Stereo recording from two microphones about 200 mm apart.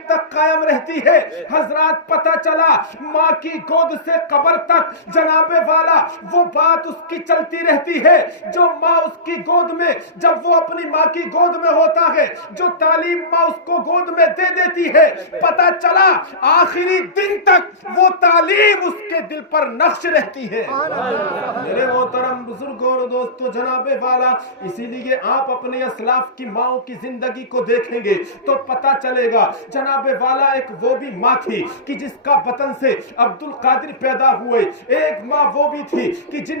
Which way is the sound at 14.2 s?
45° left (ahead or behind).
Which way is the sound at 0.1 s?
65° left (ahead or behind).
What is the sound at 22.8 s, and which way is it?
A man's voice, 60° left (ahead or behind).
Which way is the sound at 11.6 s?
60° left (ahead or behind).